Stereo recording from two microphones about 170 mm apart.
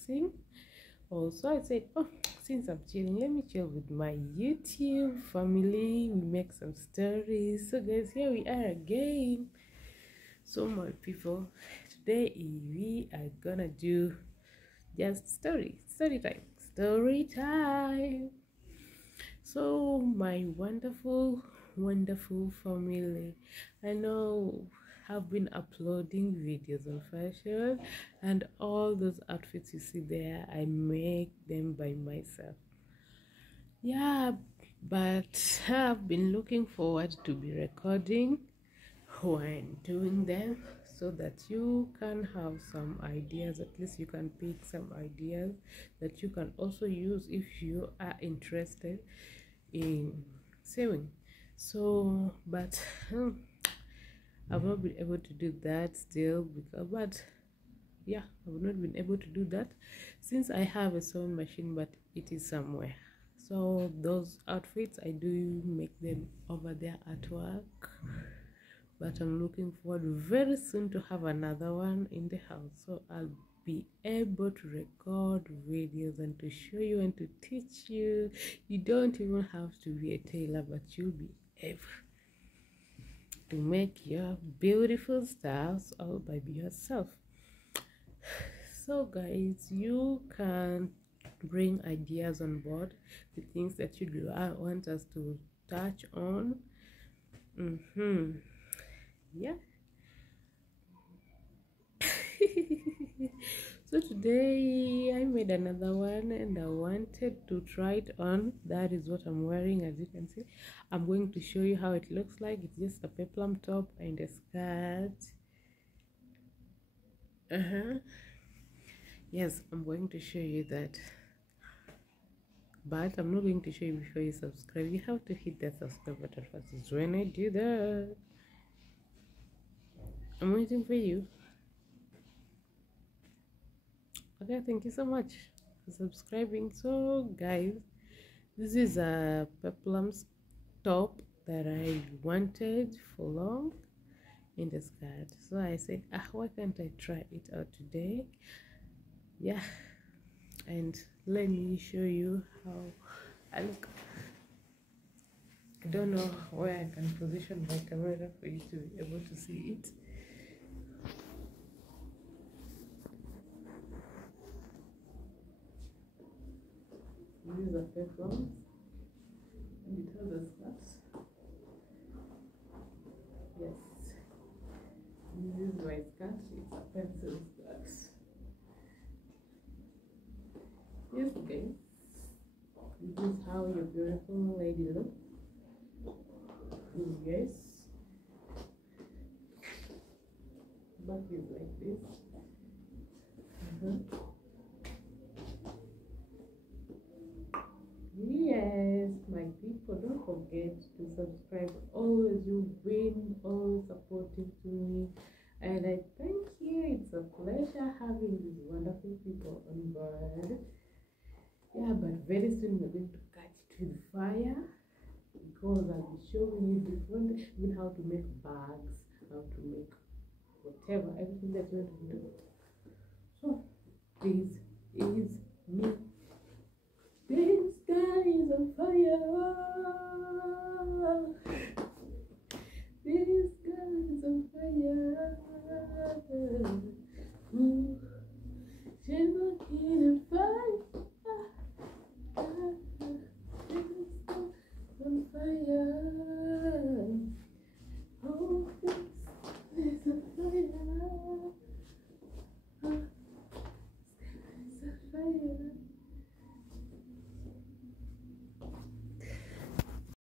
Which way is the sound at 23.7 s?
10° right (ahead or behind).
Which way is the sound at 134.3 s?
Centre (ahead or behind).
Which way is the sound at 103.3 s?
10° right (ahead or behind).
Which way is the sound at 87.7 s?
10° right (ahead or behind).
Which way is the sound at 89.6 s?
5° right (ahead or behind).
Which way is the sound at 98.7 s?
10° right (ahead or behind).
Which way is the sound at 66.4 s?
5° right (ahead or behind).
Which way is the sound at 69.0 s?
Centre (ahead or behind).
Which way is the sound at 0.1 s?
5° right (ahead or behind).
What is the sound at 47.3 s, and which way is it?
Speech, 5° right (ahead or behind).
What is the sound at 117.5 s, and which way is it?
Speech, 5° right (ahead or behind).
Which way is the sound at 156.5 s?
10° right (ahead or behind).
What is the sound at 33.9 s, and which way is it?
Speech, 5° right (ahead or behind).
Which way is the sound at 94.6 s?
5° right (ahead or behind).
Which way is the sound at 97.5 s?
10° right (ahead or behind).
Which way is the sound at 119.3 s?
5° right (ahead or behind).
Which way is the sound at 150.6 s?
20° right (ahead or behind).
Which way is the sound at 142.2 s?
5° right (ahead or behind).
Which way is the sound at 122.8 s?
Centre (ahead or behind).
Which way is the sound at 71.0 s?
5° right (ahead or behind).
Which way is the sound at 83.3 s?
10° right (ahead or behind).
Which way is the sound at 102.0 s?
10° right (ahead or behind).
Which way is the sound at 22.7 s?
Centre (ahead or behind).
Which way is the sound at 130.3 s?
Centre (ahead or behind).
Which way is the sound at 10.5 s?
5° right (ahead or behind).